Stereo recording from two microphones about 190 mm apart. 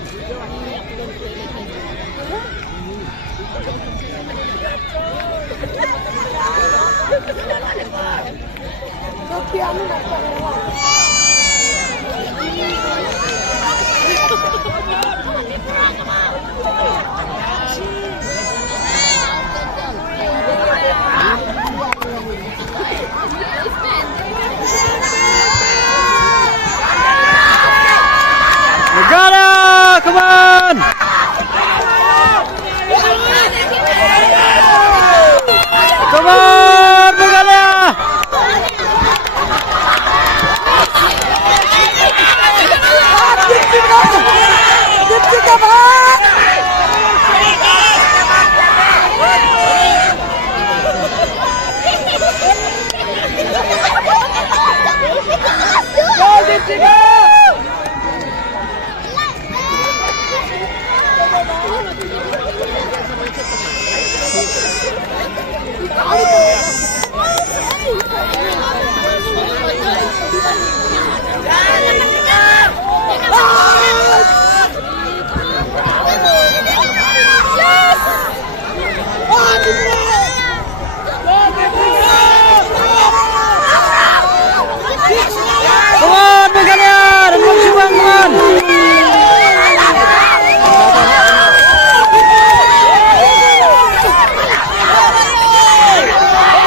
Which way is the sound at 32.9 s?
30° left (ahead or behind).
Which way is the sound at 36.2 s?
10° left (ahead or behind).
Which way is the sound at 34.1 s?
45° left (ahead or behind).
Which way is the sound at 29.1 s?
5° left (ahead or behind).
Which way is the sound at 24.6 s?
65° left (ahead or behind).